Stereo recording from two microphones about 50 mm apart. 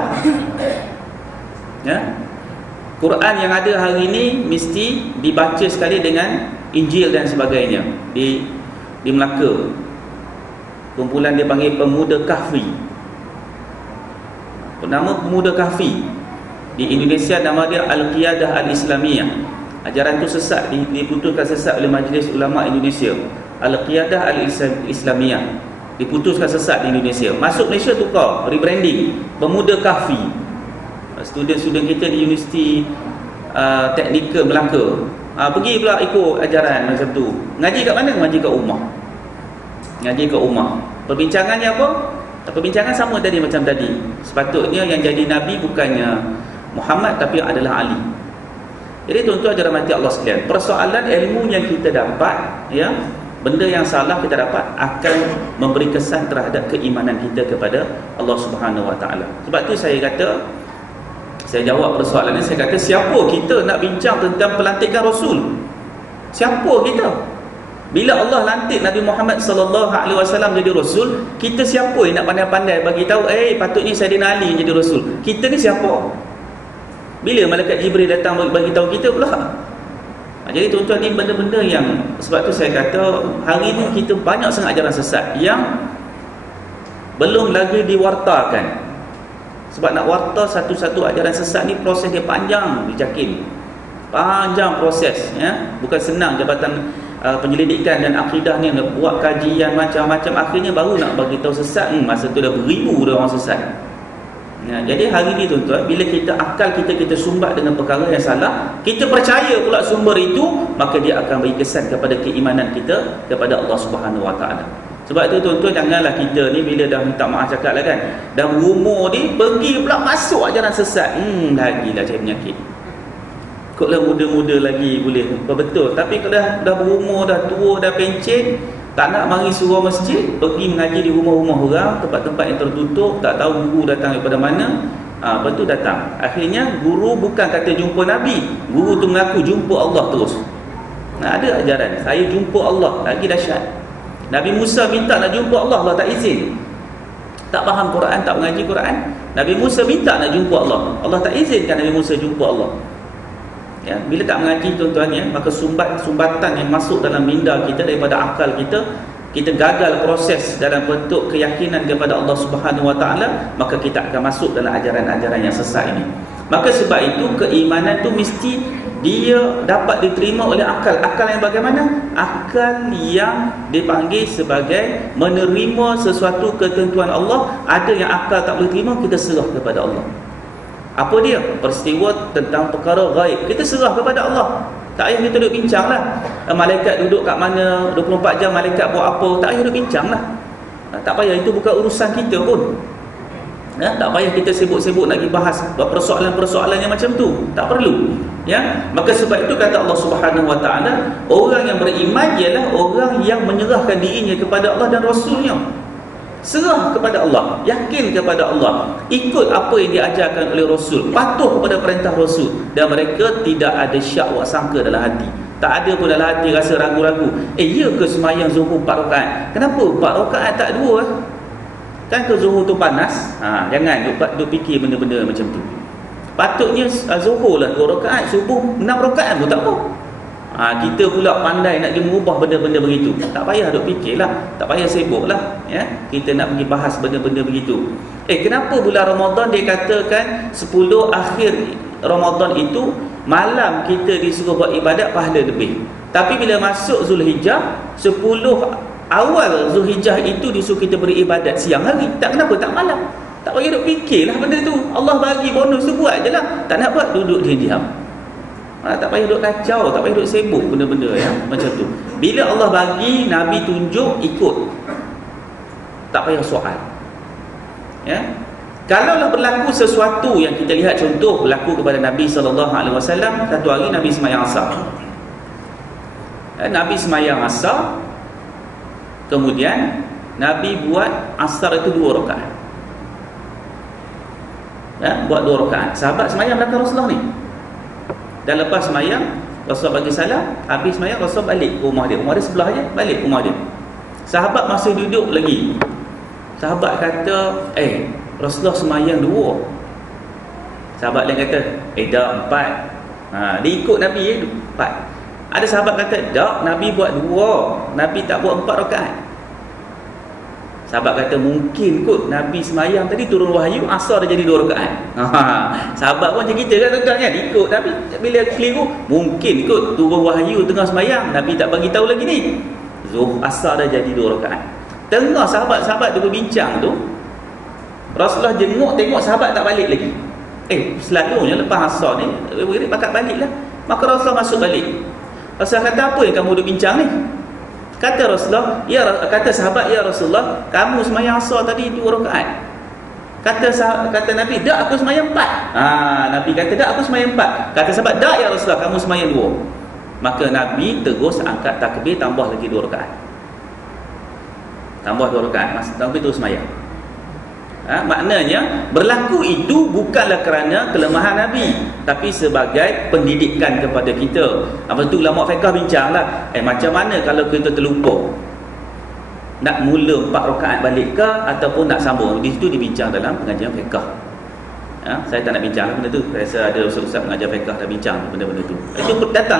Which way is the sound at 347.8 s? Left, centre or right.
Centre.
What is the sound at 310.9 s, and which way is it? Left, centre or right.
A man's voice, centre.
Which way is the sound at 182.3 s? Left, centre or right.
Centre.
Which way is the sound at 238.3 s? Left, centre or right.
Centre.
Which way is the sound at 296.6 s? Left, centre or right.
Centre.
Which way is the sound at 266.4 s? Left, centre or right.
Right.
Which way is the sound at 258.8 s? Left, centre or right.
Centre.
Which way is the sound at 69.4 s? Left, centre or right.
Right.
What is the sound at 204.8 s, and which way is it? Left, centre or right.
A man's voice, centre.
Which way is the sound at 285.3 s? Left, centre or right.
Right.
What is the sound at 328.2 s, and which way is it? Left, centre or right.
A man's voice, right.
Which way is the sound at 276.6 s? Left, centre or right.
Right.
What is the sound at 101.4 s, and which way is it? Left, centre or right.
A man's voice, centre.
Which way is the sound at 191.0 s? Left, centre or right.
Right.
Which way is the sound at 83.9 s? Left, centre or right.
Centre.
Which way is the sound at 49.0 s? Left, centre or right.
Centre.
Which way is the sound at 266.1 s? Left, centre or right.
Centre.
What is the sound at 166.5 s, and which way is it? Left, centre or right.
A man's voice, right.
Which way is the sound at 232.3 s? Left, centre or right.
Centre.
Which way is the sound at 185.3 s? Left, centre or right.
Centre.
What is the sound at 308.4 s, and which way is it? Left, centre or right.
A man's voice, centre.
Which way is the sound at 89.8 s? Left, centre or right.
Centre.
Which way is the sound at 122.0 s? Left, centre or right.
Centre.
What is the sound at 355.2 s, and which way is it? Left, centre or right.
Speech, right.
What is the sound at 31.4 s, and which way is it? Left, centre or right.
A man's voice, centre.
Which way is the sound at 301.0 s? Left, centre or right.
Centre.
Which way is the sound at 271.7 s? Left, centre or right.
Right.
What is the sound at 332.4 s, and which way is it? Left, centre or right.
A man's voice, right.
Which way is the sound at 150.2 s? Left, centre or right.
Right.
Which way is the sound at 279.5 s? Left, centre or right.
Right.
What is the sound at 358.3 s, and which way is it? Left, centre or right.
A man's voice, centre.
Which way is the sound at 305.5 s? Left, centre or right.
Centre.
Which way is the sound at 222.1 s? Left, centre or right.
Right.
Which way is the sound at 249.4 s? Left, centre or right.
Right.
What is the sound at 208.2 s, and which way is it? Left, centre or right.
A man's voice, right.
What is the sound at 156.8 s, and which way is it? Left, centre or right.
A man's voice, right.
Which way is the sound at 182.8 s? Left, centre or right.
Right.